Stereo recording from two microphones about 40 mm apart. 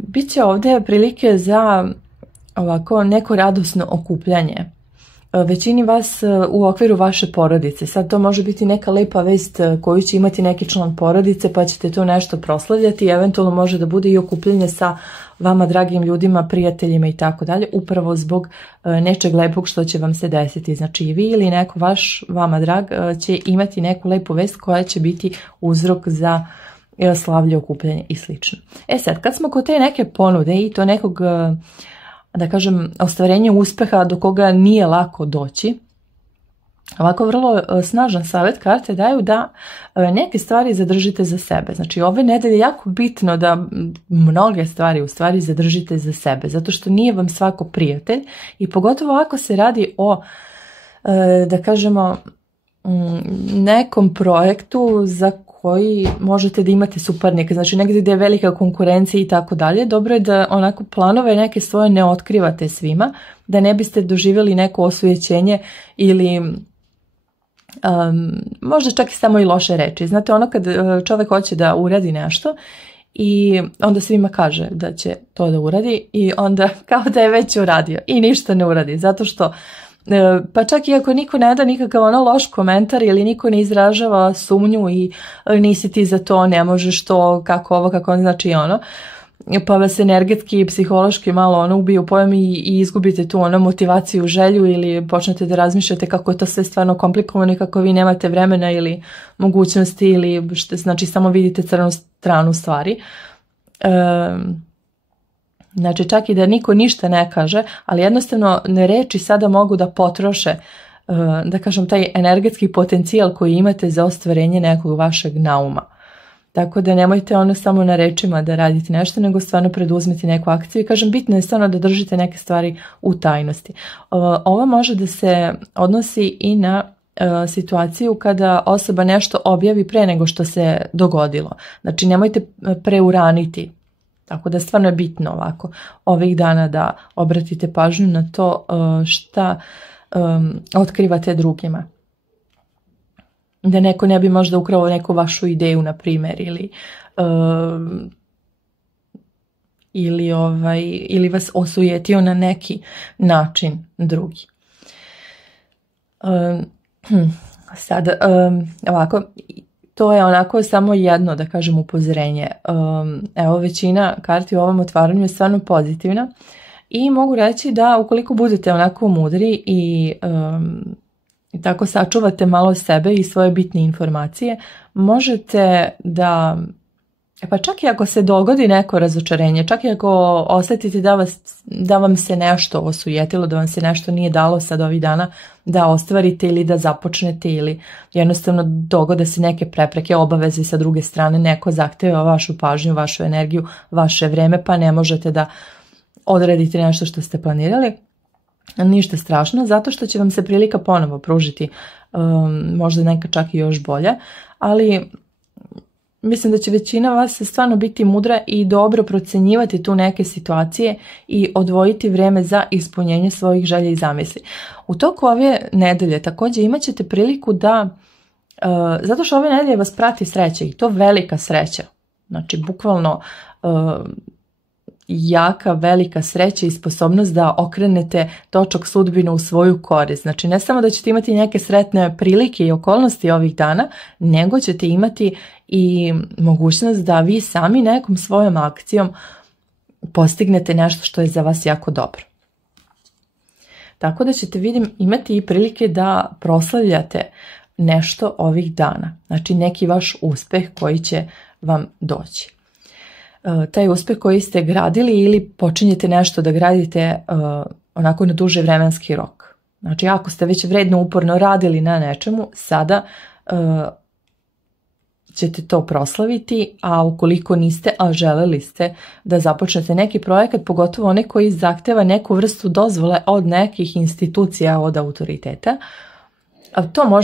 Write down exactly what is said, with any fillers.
Biće ovdje prilike za ovako neko radosno okupljanje. Većini vas u okviru vaše porodice. Sad to može biti neka lepa vest koju će imati neki član porodice, pa ćete tu nešto proslavljati. Eventualno može da bude i okupljanje sa vama dragim ljudima, prijateljima i tako dalje, upravo zbog nečeg lepog što će vam se desiti. Znači i vi ili neko vaš vama drag će imati neku lepu vest koja će biti uzrok za slavlje, okupljanje i slično. E sad, kad smo kod te neke ponude i to nekog, da kažem, ostvarenja uspeha do koga nije lako doći, ovako vrlo snažan savjet karte daju da neke stvari zadržite za sebe. Znači ove nedelje je jako bitno da mnoge stvari u stvari zadržite za sebe, zato što nije vam svako prijatelj i pogotovo ako se radi o, da kažemo, nekom projektu za koji možete da imate suparnike, znači negdje gdje je velika konkurencija i tako dalje. Dobro je da onako planove neke svoje ne otkrivate svima, da ne biste doživjeli neko osujećenje ili um, možda čak i samo i loše reči. Znate, ono kad čovjek hoće da uradi nešto i onda svima kaže da će to da uradi i onda kao da je već uradio i ništa ne uradi, zato što pa čak i ako niko ne da nikakav ono loš komentar ili niko ne izražava sumnju i nisi ti za to, ne možeš to, kako ovo, kako on, znači ono, pa vas energetski i psihološki malo ono ubije u pojam i, i izgubite tu ono motivaciju, želju ili počnete da razmišljate kako je to sve stvarno komplikovano i kako vi nemate vremena ili mogućnosti ili što, znači samo vidite crnu stranu stvari. Um, Znači čak i da niko ništa ne kaže, ali jednostavno reči sada mogu da potroše, da kažem, taj energetski potencijal koji imate za ostvarenje nekog vašeg nauma. Tako da nemojte ono samo na rečima da radite nešto, nego stvarno preduzmete neku akciju i kažem, bitno je stvarno da držite neke stvari u tajnosti. Ovo može da se odnosi i na situaciju kada osoba nešto objavi pre nego što se dogodilo. Znači nemojte preuraniti. Tako da stvarno je bitno ovako ovih dana da obratite pažnju na to šta um, otkrivate drugima. Da neko ne bi možda ukrao neku vašu ideju, na primjer, ili, um, ili, ovaj, ili vas osujetio na neki način drugi. Um, sad, um, ovako... To je onako samo jedno, da kažem, upozorenje. Um, evo, većina karti u ovom otvaranju je stvarno pozitivna i mogu reći da ukoliko budete onako mudri i, um, i tako sačuvate malo sebe i svoje bitne informacije, možete da, pa čak i ako se dogodi neko razočarenje, čak i ako osjetite da, vas, da vam se nešto osujetilo, da vam se nešto nije dalo sad ovih dana da ostvarite ili da započnete ili jednostavno dogode se neke prepreke, obaveze sa druge strane, neko zahteva vašu pažnju, vašu energiju, vaše vreme, pa ne možete da odradite nešto što ste planirali. Ništa strašno, zato što će vam se prilika ponovo pružiti, um, možda neka čak i još bolja, ali mislim da će većina vas stvarno biti mudra i dobro procenjivati tu neke situacije i odvojiti vrijeme za ispunjenje svojih želja i zamisli. U toku ove nedelje također imat ćete priliku da, uh, zato što ove nedelje vas prati sreća i to velika sreća, znači bukvalno uh, jaka, velika sreća i sposobnost da okrenete točak sudbine u svoju korist. Znači ne samo da ćete imati neke sretne prilike i okolnosti ovih dana, nego ćete imati i mogućnost da vi sami nekom svojom akcijom postignete nešto što je za vas jako dobro. Tako da ćete, vidim, imati i prilike da proslavljate nešto ovih dana. Znači neki vaš uspeh koji će vam doći. Taj uspeh koji ste gradili ili počinjete nešto da gradite uh, onako na duže vremenski rok. Znači ako ste već vredno uporno radili na nečemu, sada uh, ćete to proslaviti, a ukoliko niste, a želeli ste da započnete neki projekat, pogotovo onaj koji zahteva neku vrstu dozvole od nekih institucija, od autoriteta, to može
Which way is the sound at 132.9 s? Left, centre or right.
Right.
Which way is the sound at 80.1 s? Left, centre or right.
Right.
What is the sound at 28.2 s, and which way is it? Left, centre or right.
Speech, right.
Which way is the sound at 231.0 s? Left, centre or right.
Right.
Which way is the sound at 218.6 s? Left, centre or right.
Right.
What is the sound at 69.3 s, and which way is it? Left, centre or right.
Speech, right.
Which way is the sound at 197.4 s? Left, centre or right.
Right.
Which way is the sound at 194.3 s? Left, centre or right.
Right.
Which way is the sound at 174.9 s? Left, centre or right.
Right.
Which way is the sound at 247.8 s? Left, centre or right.
Right.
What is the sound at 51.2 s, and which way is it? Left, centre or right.
Speech, right.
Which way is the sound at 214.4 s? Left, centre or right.
Right.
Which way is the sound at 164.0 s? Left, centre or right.
Right.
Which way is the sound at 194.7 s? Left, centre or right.
Centre.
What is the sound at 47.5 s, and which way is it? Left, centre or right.
Speech, right.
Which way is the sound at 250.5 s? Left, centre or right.
Right.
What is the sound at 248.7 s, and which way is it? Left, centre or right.
Speech, right.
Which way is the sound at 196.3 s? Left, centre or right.
Right.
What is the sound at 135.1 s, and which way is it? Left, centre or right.
Speech, right.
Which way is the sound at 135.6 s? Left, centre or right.
Right.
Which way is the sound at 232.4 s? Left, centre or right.
Right.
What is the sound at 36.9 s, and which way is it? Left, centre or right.
Speech, right.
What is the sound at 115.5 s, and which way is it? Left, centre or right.
Speech, right.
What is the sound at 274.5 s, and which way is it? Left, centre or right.
Speech, right.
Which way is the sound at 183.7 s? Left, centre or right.
Right.